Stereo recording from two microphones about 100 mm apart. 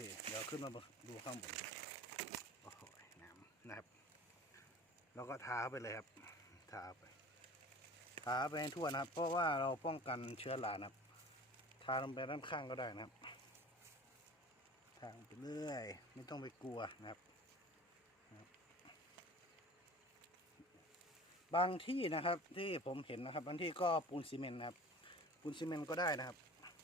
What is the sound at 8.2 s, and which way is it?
Speech, 45° left (ahead or behind).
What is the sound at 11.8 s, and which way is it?
Speech, 55° left (ahead or behind).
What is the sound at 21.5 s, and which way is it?
Speech, 65° left (ahead or behind).